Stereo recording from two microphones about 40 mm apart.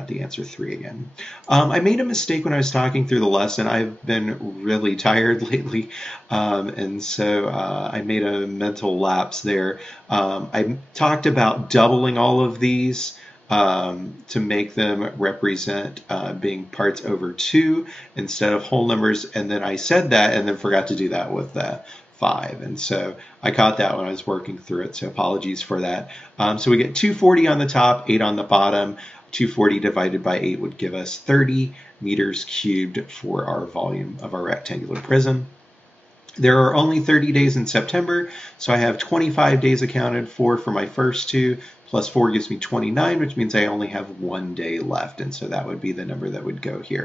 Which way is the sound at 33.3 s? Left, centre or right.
Centre.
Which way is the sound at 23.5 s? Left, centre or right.
Centre.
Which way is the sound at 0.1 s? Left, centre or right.
Centre.